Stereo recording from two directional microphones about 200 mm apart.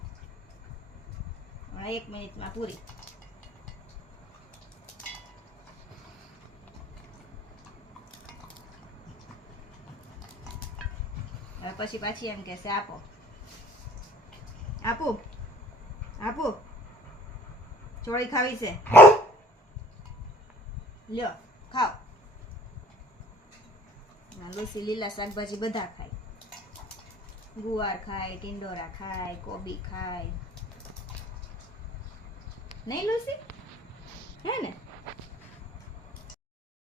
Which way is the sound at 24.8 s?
20° left (ahead or behind).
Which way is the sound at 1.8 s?
25° left (ahead or behind).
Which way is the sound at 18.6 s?
10° left (ahead or behind).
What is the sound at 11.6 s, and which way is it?
A woman's voice, 25° left (ahead or behind).